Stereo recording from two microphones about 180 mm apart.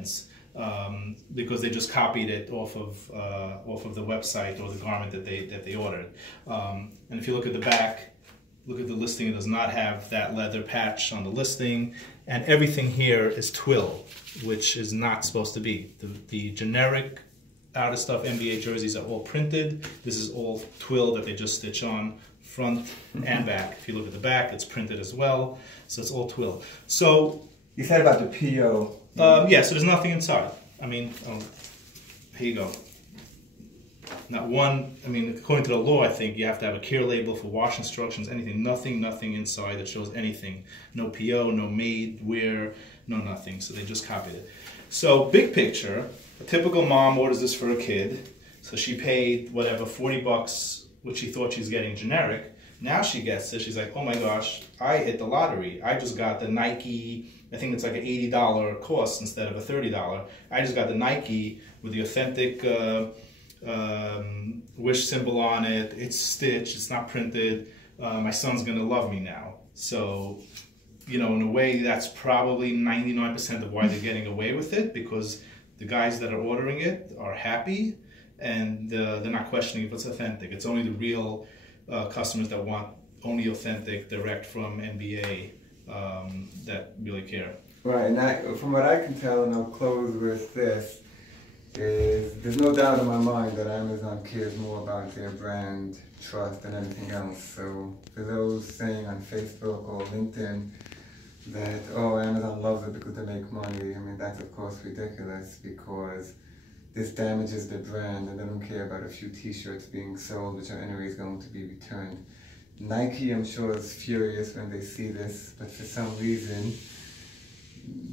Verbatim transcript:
um, because they just copied it off of uh, off of the website or the garment that they that they ordered. Um, and if you look at the back, look at the listing. It does not have that leather patch on the listing, and everything here is twill, which is not supposed to be. The, the generic out of stuff N B A jerseys are all printed. This is all twill that they just stitch on front and back. If you look at the back, it's printed as well, so it's all twill. So you said about the P O. Um, yeah, so there's nothing inside. I mean, um, here you go. Not one, I mean, according to the law, I think you have to have a care label for wash instructions, anything, nothing, nothing inside that shows anything. No P O, no made, where, no nothing. So they just copied it. So big picture, a typical mom orders this for a kid. So she paid whatever, forty bucks, which she thought she was getting generic. Now she gets this, she's like, oh my gosh, I hit the lottery. I just got the Nike, I think it's like an eighty dollar cost instead of a thirty dollar. I just got the Nike with the authentic uh, um, wish symbol on it. It's stitched, it's not printed. Uh, my son's gonna love me now. So, you know, in a way, that's probably ninety-nine percent of why they're getting away with it, because the guys that are ordering it are happy and uh, they're not questioning if it's authentic. It's only the real uh, customers that want only authentic, direct from N B A um, that really care. Right, and I, from what I can tell, and I'll close with this, is there's no doubt in my mind that Amazon cares more about their brand trust than anything else. So for those saying on Facebook or LinkedIn that, oh, Amazon loves it because they make money, I mean, that's of course ridiculous, because this damages the brand and they don't care about a few t-shirts being sold, which are anyways going to be returned. Nike, I'm sure, is furious when they see this, but for some reason,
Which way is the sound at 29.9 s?
65° left (ahead or behind).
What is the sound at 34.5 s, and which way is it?
Speech, 65° left (ahead or behind).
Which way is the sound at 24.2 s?
80° left.